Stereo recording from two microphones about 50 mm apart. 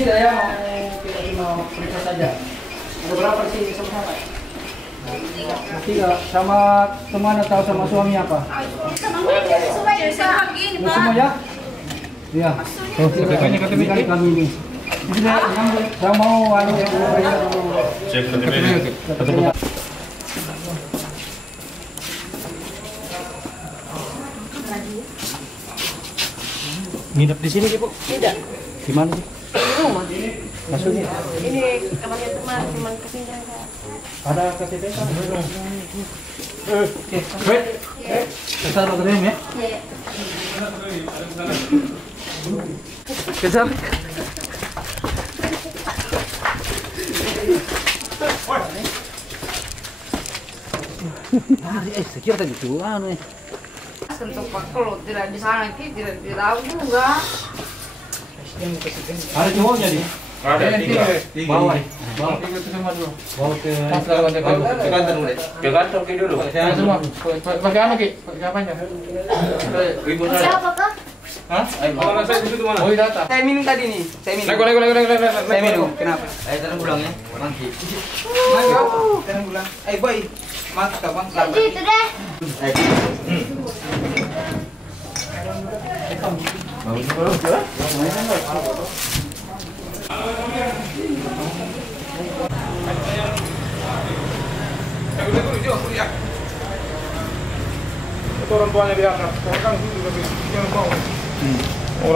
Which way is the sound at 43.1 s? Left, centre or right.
Centre.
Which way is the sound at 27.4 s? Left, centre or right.
Centre.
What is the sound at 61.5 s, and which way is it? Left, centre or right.
Speech, centre.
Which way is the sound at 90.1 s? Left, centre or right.
Centre.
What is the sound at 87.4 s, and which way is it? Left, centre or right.
Speech, centre.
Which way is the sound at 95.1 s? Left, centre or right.
Centre.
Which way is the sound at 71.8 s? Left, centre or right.
Centre.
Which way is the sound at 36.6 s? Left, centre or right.
Centre.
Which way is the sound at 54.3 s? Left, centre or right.
Centre.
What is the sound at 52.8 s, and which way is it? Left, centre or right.
Speech, left.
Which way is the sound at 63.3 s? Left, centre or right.
Centre.